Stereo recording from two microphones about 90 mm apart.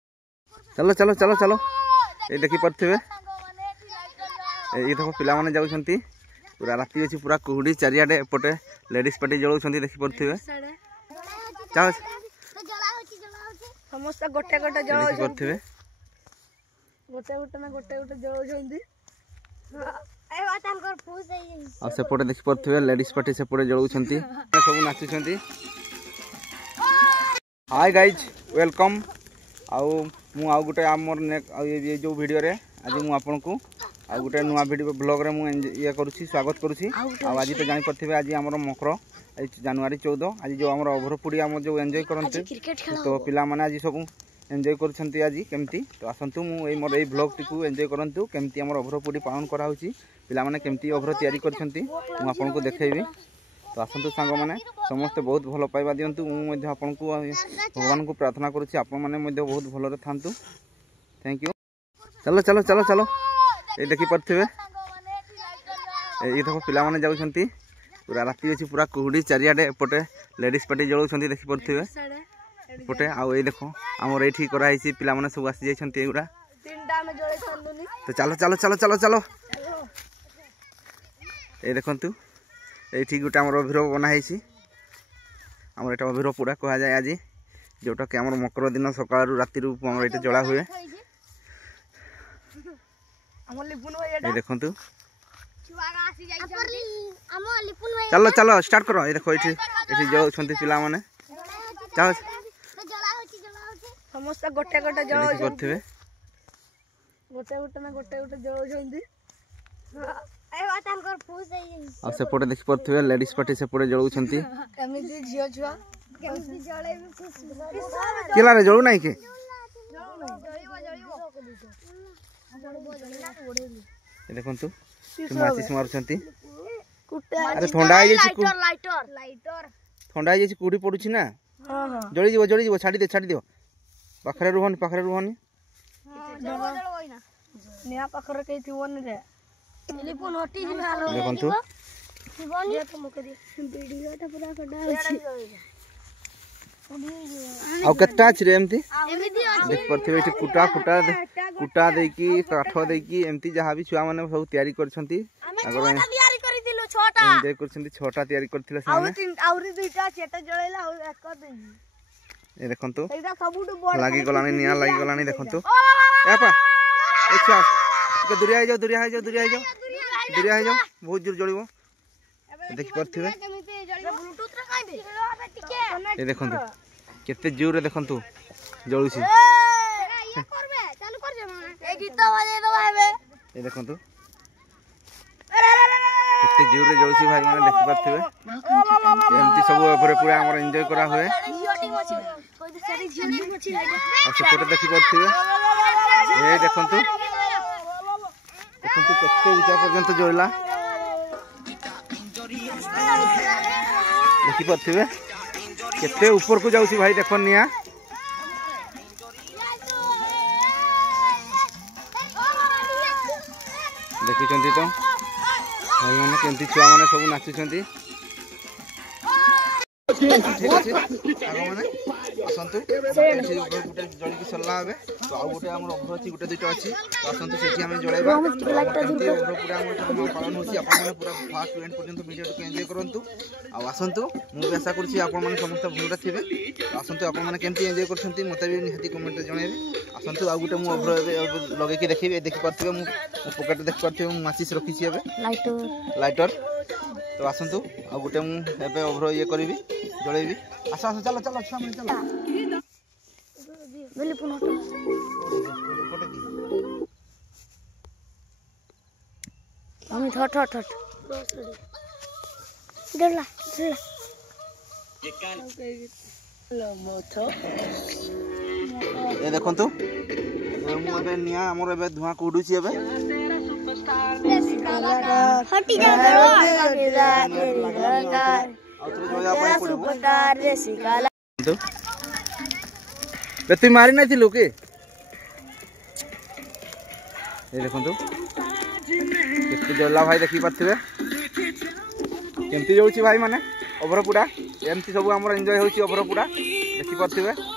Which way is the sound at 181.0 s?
30° left (ahead or behind).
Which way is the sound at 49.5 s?
10° right (ahead or behind).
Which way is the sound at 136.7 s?
15° right (ahead or behind).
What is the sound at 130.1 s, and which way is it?
Speech, 50° right (ahead or behind).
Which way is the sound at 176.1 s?
10° right (ahead or behind).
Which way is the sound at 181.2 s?
10° left (ahead or behind).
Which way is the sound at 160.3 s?
20° right (ahead or behind).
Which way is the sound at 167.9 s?
30° left (ahead or behind).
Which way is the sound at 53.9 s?
75° left (ahead or behind).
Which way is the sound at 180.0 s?
40° left (ahead or behind).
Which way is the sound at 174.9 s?
20° right (ahead or behind).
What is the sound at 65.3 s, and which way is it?
Children playing, 35° right (ahead or behind).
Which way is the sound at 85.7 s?
15° right (ahead or behind).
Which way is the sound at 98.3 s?
5° right (ahead or behind).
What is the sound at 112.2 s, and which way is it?
A child's voice, 55° right (ahead or behind).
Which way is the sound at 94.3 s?
25° right (ahead or behind).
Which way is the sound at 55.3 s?
20° right (ahead or behind).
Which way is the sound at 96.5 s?
50° right (ahead or behind).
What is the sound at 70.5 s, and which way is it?
Speech, 25° right (ahead or behind).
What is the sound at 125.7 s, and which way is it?
Speech, 25° right (ahead or behind).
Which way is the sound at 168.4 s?
40° right (ahead or behind).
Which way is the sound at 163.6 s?
45° left (ahead or behind).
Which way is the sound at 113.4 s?
45° right (ahead or behind).